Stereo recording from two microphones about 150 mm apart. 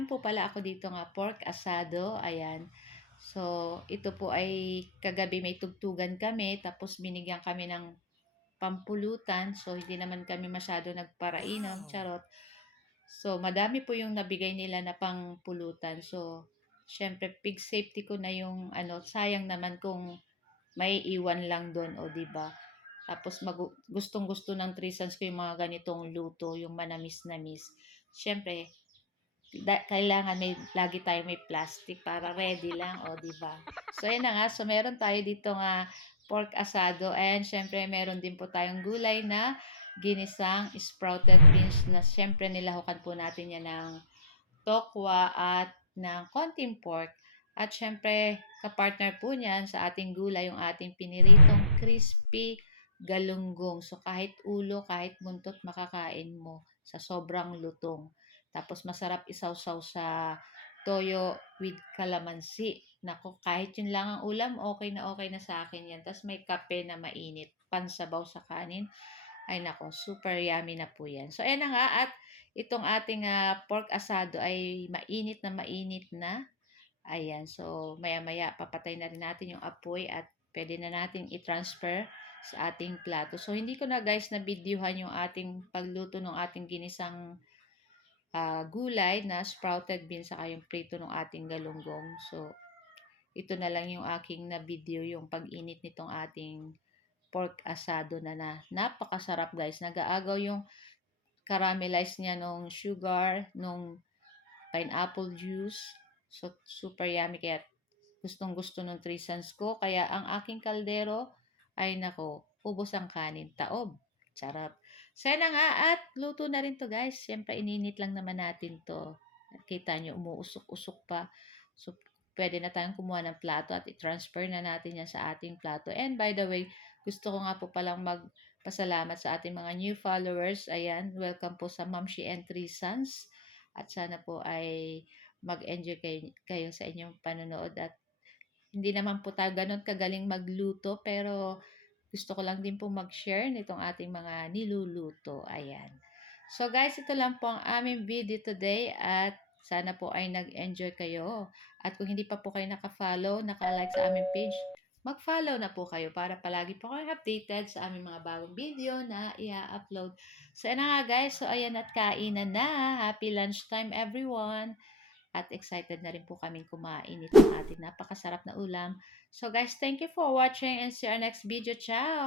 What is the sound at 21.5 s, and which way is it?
Speech, 40° left (ahead or behind).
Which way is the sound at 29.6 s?
40° left (ahead or behind).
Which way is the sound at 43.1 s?
40° left (ahead or behind).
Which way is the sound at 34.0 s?
40° left (ahead or behind).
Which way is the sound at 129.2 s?
40° left (ahead or behind).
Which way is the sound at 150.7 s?
35° left (ahead or behind).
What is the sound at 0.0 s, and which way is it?
Speech, 40° left (ahead or behind).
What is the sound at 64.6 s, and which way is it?
Speech, 40° left (ahead or behind).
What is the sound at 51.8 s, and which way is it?
Speech, 35° left (ahead or behind).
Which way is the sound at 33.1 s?
Centre (ahead or behind).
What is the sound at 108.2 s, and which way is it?
Speech, 35° left (ahead or behind).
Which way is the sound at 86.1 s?
40° left (ahead or behind).